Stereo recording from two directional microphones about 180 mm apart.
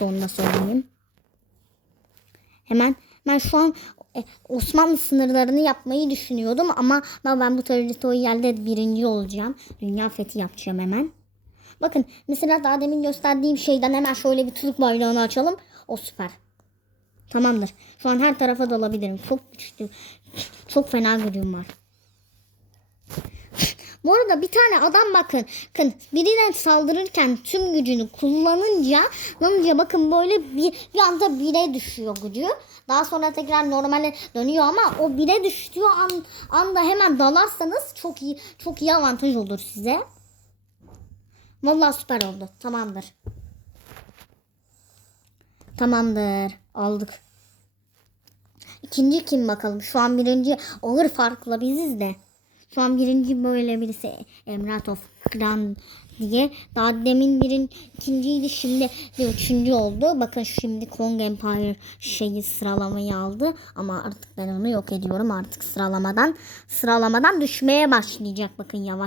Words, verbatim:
Onu da söyleyeyim. Hemen ben şu an e, Osmanlı sınırlarını yapmayı düşünüyordum ama ben bu teritoriyelde birinci olacağım. Dünya fethi yapacağım hemen. Bakın mesela daha demin gösterdiğim şeyden hemen şöyle bir Türk bayrağını açalım. O süper. Tamamdır. Şu an her tarafa dalabilirim. Çok güçlü. Çok fena gücüm var. Bu arada bir tane adam bakın. bakın birine saldırırken tüm gücünü kullanınca kullanınca bakın böyle bir, bir anda bire düşüyor gücü. Daha sonra tekrar normale dönüyor ama o bire düştüğü an, anda hemen dalarsanız çok iyi çok iyi avantaj olur size. Vallahi süper oldu. Tamamdır. Tamamdır. Aldık. İkinci kim bakalım? Şu an birinci ağır farkla biziz de. Şu an birinci böyle birisi Emratov Kran diye. Daha demin birin ikinciydi, şimdi üçüncü oldu. Bakın şimdi Kong Empire şeyi sıralamayı aldı. Ama artık ben onu yok ediyorum. Artık sıralamadan sıralamadan düşmeye başlayacak. Bakın yavaş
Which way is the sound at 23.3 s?
45° left (ahead or behind).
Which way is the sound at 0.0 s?
45° left (ahead or behind).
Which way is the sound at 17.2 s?
45° left (ahead or behind).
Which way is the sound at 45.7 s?
25° left (ahead or behind).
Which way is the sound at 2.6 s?
35° left (ahead or behind).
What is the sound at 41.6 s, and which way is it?
A woman's voice, 35° left (ahead or behind).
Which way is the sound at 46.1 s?
20° left (ahead or behind).